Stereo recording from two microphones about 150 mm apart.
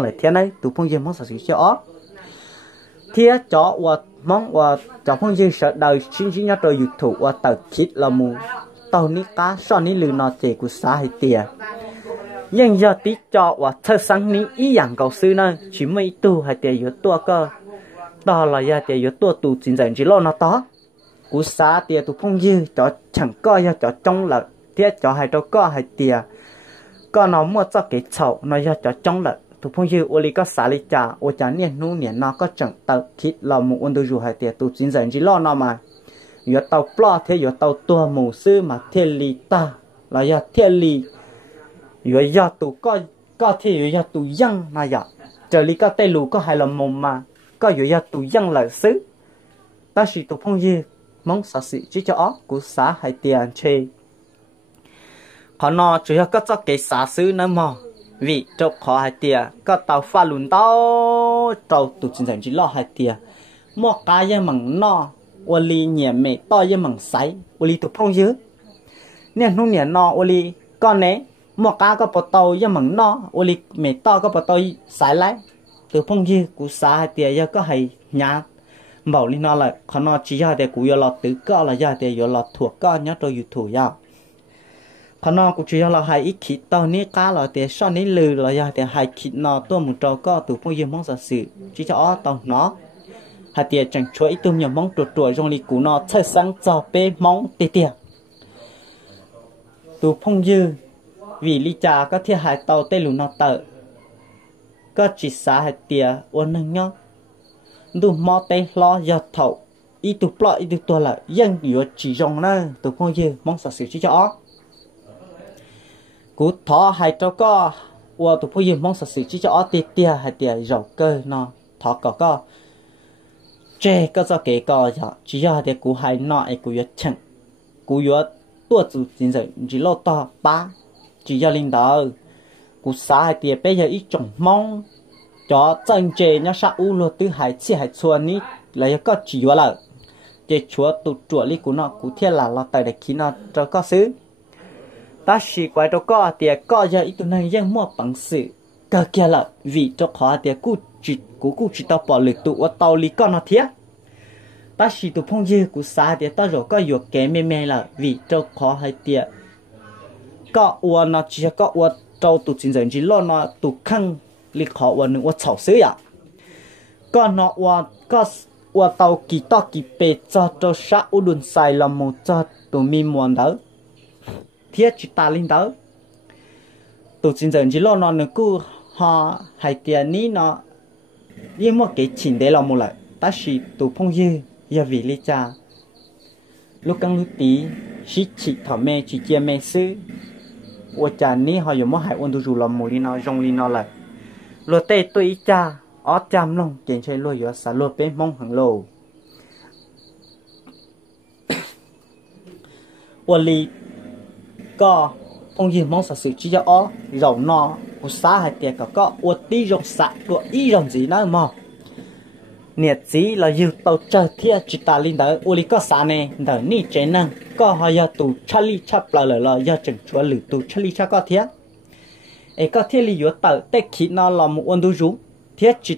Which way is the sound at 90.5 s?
50° left (ahead or behind).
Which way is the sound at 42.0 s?
15° left (ahead or behind).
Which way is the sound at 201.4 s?
35° left (ahead or behind).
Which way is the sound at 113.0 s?
35° left (ahead or behind).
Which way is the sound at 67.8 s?
20° left (ahead or behind).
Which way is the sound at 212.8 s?
15° left (ahead or behind).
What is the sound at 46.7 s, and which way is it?
Speech, 10° left (ahead or behind).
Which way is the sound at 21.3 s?
35° left (ahead or behind).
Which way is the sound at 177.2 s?
45° left (ahead or behind).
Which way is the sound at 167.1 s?
55° left (ahead or behind).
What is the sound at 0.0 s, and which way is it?
Speech, 15° left (ahead or behind).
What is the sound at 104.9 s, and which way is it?
Speech, 50° left (ahead or behind).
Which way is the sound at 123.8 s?
40° left (ahead or behind).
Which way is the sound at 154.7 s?
60° left (ahead or behind).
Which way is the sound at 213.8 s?
30° left (ahead or behind).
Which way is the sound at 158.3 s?
50° left (ahead or behind).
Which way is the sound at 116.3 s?
40° left (ahead or behind).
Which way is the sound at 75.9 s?
45° left (ahead or behind).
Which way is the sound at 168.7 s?
25° left (ahead or behind).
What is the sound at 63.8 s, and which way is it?
A man's voice, 45° left (ahead or behind).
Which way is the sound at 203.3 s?
40° left (ahead or behind).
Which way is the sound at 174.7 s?
60° left (ahead or behind).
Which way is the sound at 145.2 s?
15° left (ahead or behind).